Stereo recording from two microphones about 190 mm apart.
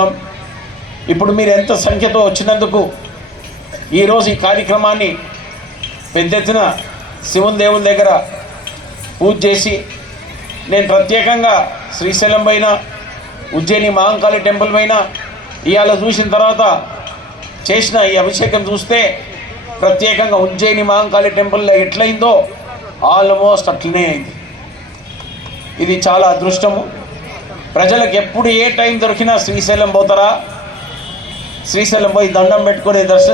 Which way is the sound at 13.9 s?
25° left (ahead or behind).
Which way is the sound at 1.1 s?
25° left (ahead or behind).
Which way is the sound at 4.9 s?
25° left (ahead or behind).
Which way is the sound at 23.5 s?
20° left (ahead or behind).